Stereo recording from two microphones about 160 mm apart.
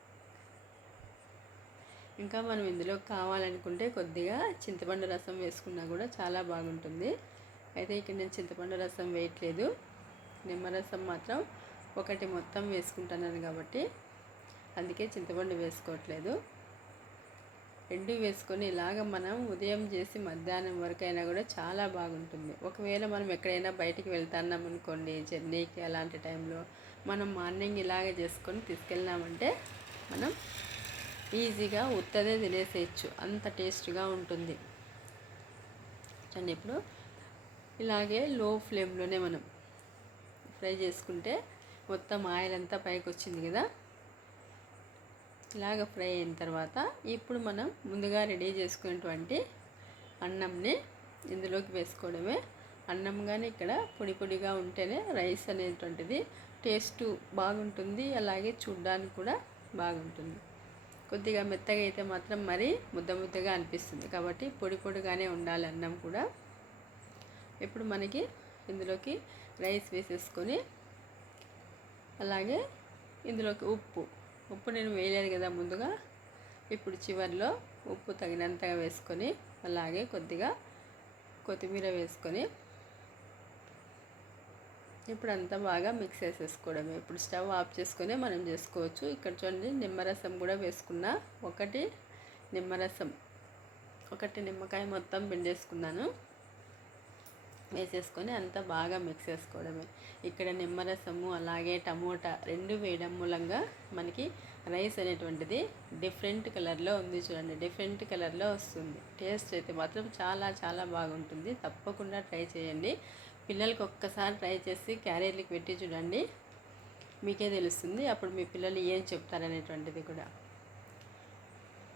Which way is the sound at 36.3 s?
10° right (ahead or behind).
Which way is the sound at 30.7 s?
90° left.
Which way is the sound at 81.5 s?
10° right (ahead or behind).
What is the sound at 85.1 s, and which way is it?
A woman's voice, 15° right (ahead or behind).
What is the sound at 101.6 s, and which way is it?
A woman's voice, 10° right (ahead or behind).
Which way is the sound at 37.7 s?
15° right (ahead or behind).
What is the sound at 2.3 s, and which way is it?
A woman's voice, 15° right (ahead or behind).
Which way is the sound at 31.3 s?
10° right (ahead or behind).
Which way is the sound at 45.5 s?
15° right (ahead or behind).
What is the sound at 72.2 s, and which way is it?
A woman's voice, 15° right (ahead or behind).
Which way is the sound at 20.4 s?
15° right (ahead or behind).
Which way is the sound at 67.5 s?
10° right (ahead or behind).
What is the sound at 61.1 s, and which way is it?
A woman's voice, 10° right (ahead or behind).